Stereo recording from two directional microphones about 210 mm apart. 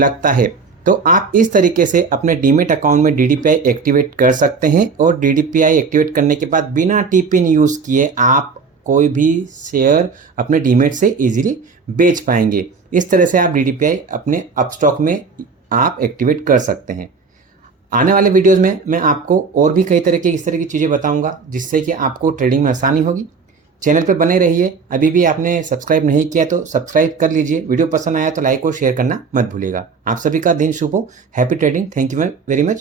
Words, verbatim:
लगता है। तो आप इस तरीके से अपने डीमेट अकाउंट में D D P I activate कर सकते हैं और D D P I activate करने के बाद बिना टी पिन यूज़ किए आप कोई भी शेयर अपने डीमेट से इजीली बेच पाएंगे। इस तरह से आप डी डी पी आई अपने अपस्टॉक में आप एक्टिवेट कर सकते हैं। आने वाले वीडियोस में मैं आपको और भी कई तरह की इस तरह की चीज़ें बताऊंगा जिससे कि आपको ट्रेडिंग में आसानी होगी। चैनल पर बने रहिए। अभी भी आपने सब्सक्राइब नहीं किया तो सब्सक्राइब कर लीजिए। वीडियो पसंद आया तो लाइक और शेयर करना मत भूलिएगा। आप सभी का दिन शुभ हो। Happy trading. Thank you very much.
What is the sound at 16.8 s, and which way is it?
Speech, 40° right (ahead or behind).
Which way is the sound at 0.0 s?
40° right (ahead or behind).